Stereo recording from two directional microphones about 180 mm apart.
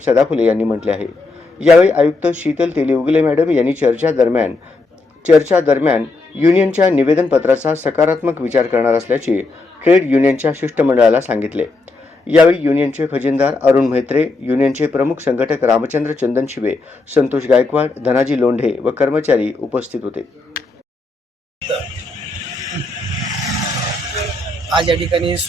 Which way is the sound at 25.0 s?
30° right (ahead or behind).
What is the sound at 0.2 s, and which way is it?
Speech, 5° right (ahead or behind).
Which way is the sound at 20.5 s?
55° left (ahead or behind).